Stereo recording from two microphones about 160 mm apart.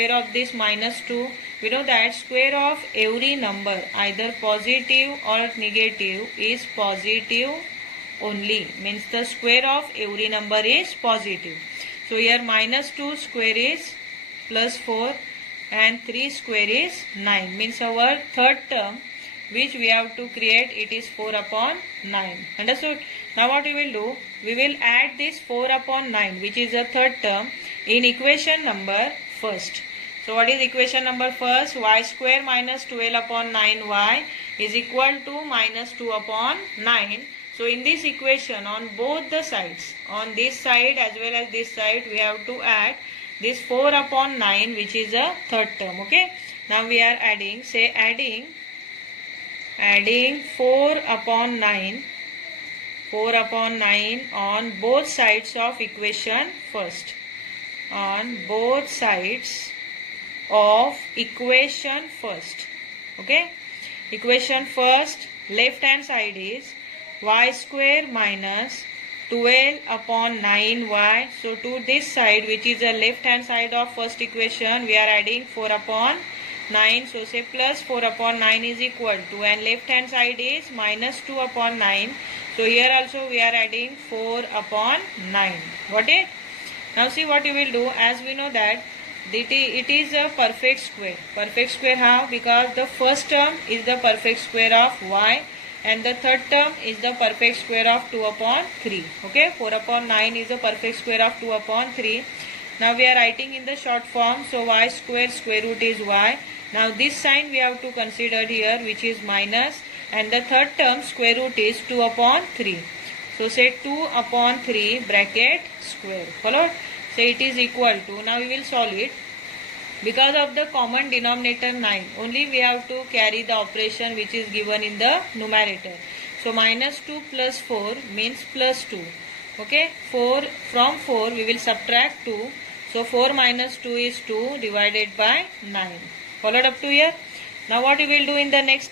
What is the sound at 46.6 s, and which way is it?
Speech, 55° right (ahead or behind).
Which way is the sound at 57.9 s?
55° right (ahead or behind).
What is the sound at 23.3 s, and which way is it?
Speech, 55° right (ahead or behind).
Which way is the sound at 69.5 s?
60° right (ahead or behind).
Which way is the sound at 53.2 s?
60° right (ahead or behind).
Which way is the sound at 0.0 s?
75° right (ahead or behind).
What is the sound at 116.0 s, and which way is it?
A woman's voice, 55° right (ahead or behind).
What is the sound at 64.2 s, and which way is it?
Speech, 60° right (ahead or behind).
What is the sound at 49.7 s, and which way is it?
Speech, 65° right (ahead or behind).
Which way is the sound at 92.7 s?
70° right (ahead or behind).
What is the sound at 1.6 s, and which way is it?
A woman's voice, 70° right (ahead or behind).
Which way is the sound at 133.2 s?
65° right (ahead or behind).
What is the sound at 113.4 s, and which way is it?
A woman's voice, 75° right (ahead or behind).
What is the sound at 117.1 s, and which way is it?
A woman's voice, 70° right (ahead or behind).